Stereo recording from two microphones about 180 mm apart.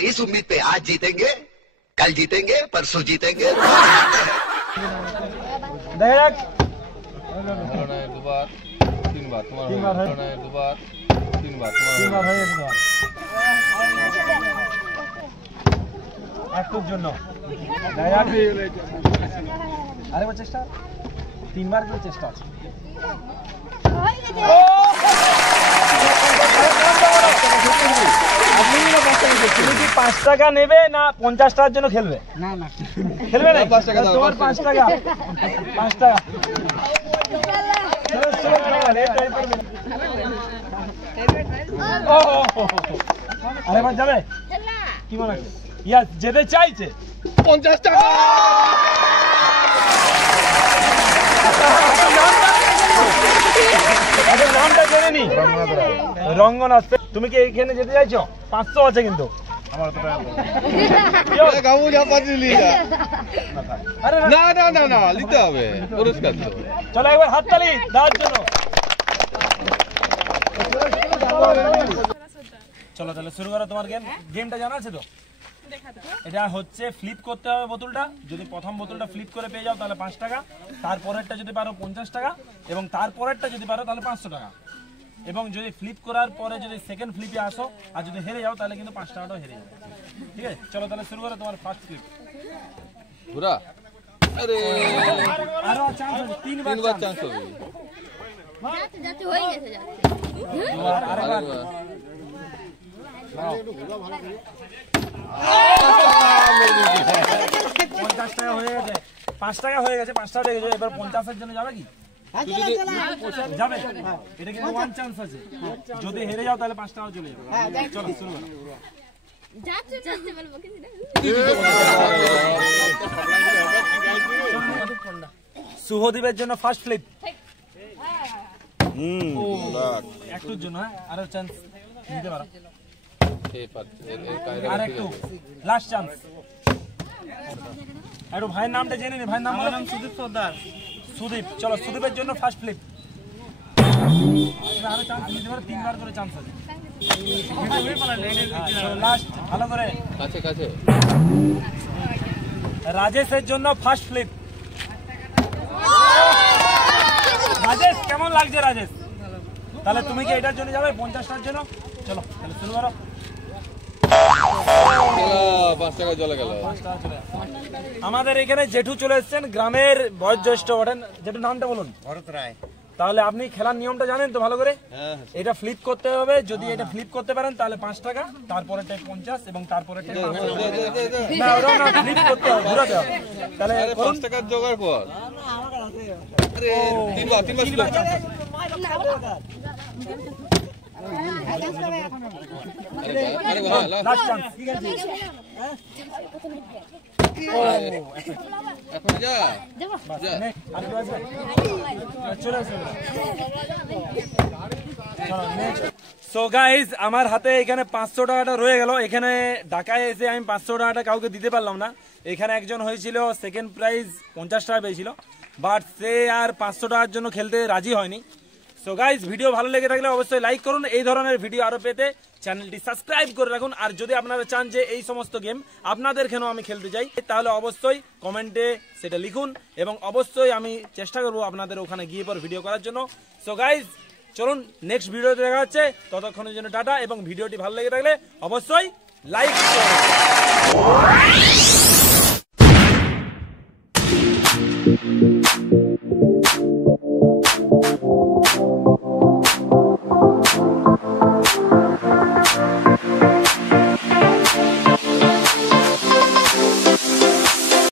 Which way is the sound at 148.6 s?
5° left (ahead or behind).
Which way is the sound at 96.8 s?
30° left (ahead or behind).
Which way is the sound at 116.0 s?
5° left (ahead or behind).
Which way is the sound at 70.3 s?
15° right (ahead or behind).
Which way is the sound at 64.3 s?
65° left (ahead or behind).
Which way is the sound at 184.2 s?
35° left (ahead or behind).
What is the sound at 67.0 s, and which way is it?
Speech, 20° left (ahead or behind).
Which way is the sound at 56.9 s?
10° left (ahead or behind).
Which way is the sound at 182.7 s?
10° left (ahead or behind).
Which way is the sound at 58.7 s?
5° left (ahead or behind).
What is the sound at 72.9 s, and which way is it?
Speech, 5° left (ahead or behind).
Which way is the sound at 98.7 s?
65° right (ahead or behind).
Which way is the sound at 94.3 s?
30° left (ahead or behind).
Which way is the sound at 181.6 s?
60° left (ahead or behind).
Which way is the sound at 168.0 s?
10° left (ahead or behind).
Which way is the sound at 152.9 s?
10° left (ahead or behind).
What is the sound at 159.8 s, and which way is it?
Speech, 10° left (ahead or behind).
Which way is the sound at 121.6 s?
Centre (ahead or behind).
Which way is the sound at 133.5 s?
35° left (ahead or behind).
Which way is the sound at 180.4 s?
35° left (ahead or behind).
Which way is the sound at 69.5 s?
15° right (ahead or behind).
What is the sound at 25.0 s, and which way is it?
Applause, centre (ahead or behind).